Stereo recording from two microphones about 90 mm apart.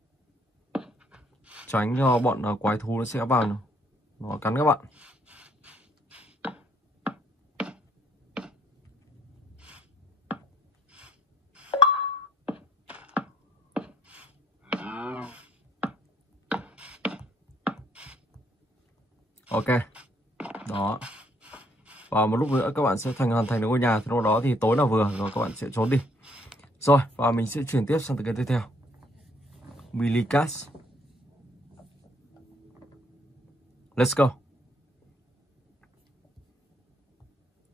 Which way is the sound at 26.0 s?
10° right (ahead or behind).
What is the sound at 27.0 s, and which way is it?
Speech, 20° left (ahead or behind).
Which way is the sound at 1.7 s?
20° left (ahead or behind).